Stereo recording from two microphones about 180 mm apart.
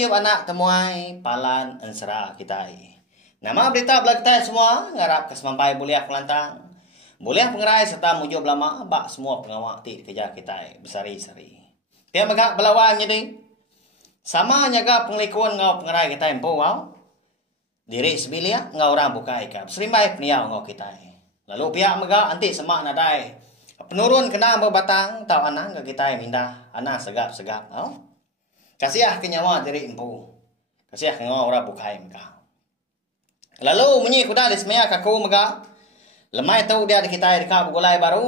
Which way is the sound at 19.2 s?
35° left (ahead or behind).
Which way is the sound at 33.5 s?
35° left (ahead or behind).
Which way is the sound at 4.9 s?
35° left (ahead or behind).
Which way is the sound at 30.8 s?
35° left (ahead or behind).